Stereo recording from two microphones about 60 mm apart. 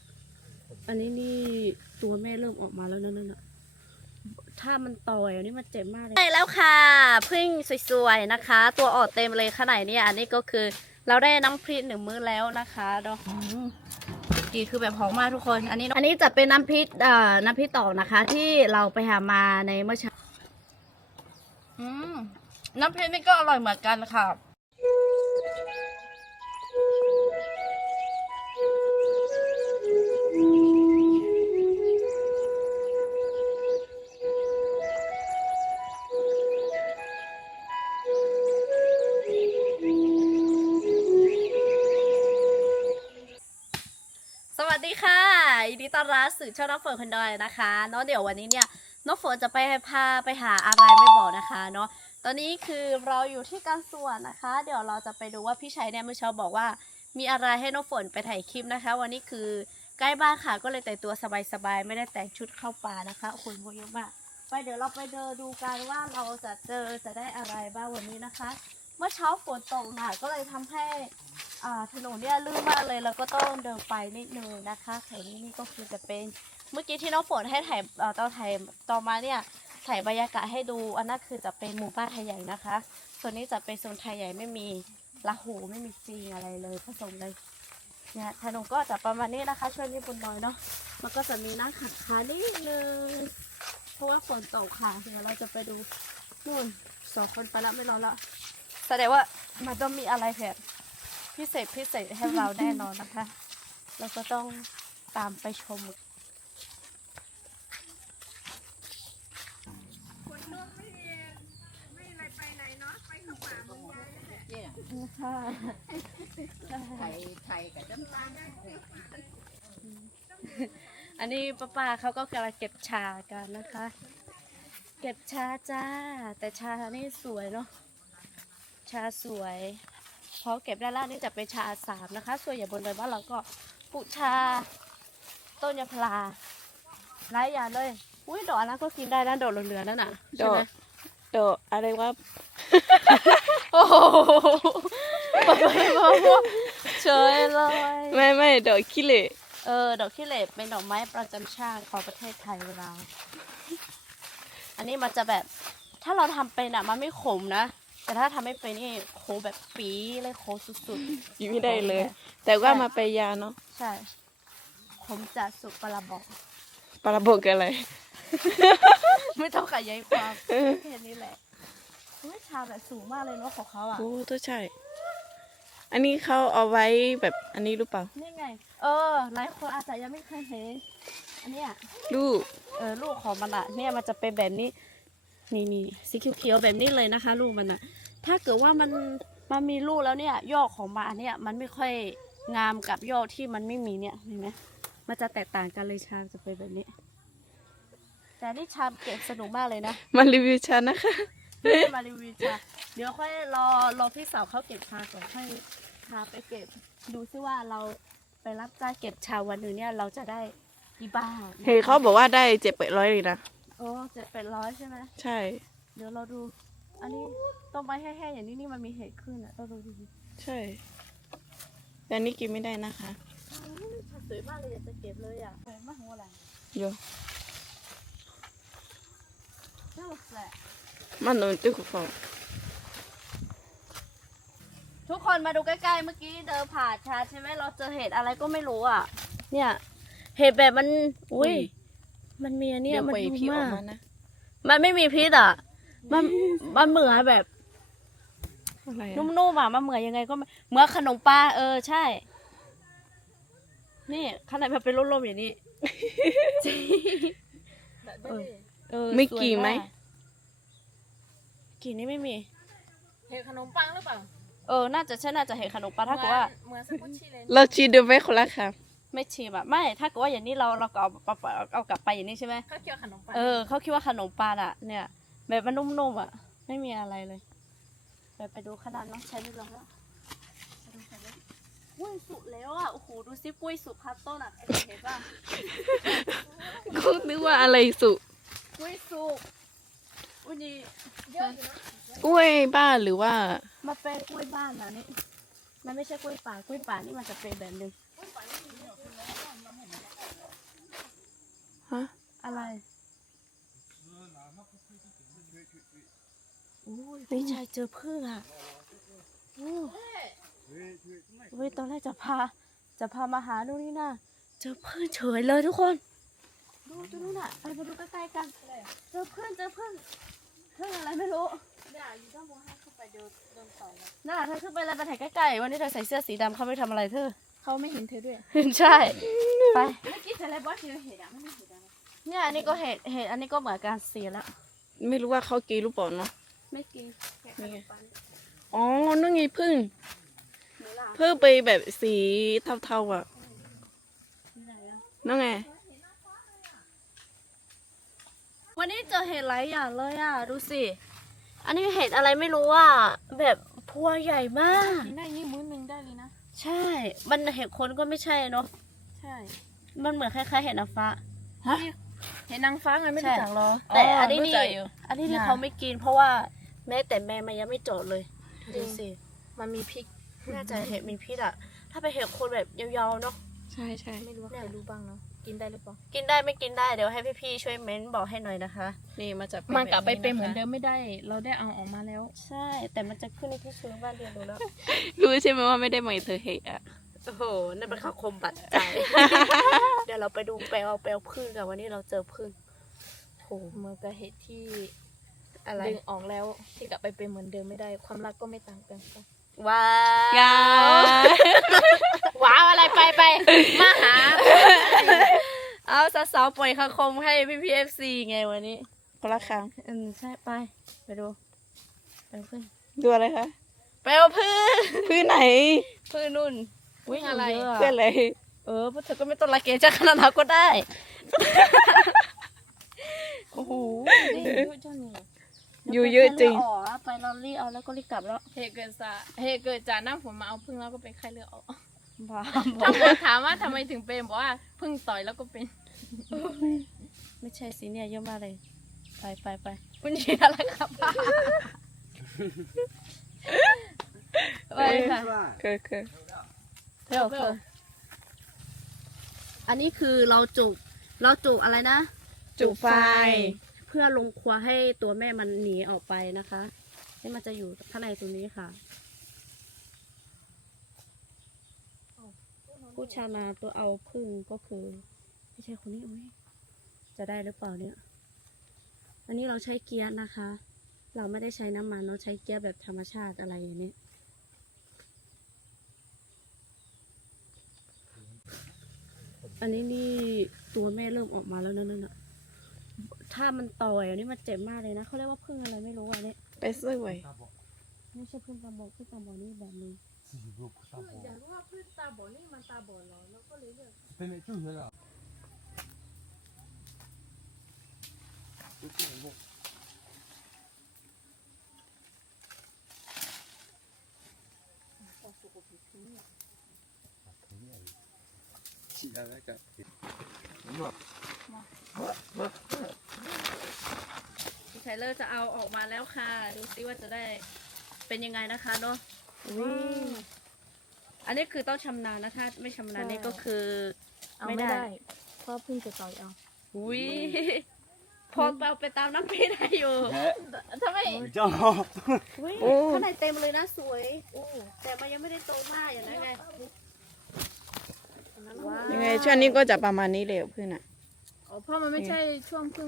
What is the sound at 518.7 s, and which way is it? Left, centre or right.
Speech, centre.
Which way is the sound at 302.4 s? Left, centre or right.
Centre.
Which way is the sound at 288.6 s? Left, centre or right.
Centre.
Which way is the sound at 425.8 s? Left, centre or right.
Centre.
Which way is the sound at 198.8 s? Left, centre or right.
Centre.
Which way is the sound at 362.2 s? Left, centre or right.
Right.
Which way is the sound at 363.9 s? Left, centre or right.
Centre.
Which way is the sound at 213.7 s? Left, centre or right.
Centre.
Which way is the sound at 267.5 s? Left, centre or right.
Centre.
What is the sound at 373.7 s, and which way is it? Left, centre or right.
A woman's voice, centre.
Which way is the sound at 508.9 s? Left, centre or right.
Right.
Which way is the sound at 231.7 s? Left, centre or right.
Right.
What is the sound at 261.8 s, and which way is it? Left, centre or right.
Speech, centre.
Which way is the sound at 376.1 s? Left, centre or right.
Centre.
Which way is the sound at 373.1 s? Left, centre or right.
Left.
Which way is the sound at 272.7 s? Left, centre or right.
Right.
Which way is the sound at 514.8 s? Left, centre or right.
Left.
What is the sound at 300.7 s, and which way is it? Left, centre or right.
Snake, centre.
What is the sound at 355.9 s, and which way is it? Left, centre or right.
Snake, centre.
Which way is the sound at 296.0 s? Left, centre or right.
Centre.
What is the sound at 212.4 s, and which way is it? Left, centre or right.
Speech, centre.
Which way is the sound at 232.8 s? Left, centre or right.
Centre.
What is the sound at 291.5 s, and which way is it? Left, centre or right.
Speech, centre.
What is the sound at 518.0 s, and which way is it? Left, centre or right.
Speech, centre.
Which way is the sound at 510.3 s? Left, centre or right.
Centre.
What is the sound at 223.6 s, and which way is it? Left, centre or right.
Speech, centre.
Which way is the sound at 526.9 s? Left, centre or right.
Left.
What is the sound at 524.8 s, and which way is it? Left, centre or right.
Speech, centre.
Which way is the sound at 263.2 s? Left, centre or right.
Right.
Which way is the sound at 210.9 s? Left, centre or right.
Left.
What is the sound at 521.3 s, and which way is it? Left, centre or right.
A woman's voice, left.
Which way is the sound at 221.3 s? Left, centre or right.
Left.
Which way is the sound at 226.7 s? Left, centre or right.
Centre.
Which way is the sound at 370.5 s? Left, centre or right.
Centre.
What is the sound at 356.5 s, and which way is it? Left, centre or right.
Speech, centre.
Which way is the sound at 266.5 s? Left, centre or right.
Right.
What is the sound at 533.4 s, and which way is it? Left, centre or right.
Speech, left.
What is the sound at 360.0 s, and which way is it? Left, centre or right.
Speech, left.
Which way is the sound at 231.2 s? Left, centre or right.
Centre.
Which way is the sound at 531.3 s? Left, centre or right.
Centre.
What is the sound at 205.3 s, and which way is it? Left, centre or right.
Speech, right.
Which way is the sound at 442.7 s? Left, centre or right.
Centre.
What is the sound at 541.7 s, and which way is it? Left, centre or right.
Speech, left.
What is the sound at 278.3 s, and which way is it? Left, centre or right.
Snake, centre.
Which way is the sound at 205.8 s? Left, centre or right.
Right.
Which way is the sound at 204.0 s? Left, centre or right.
Right.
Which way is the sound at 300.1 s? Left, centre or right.
Centre.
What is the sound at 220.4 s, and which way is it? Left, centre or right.
Speech, centre.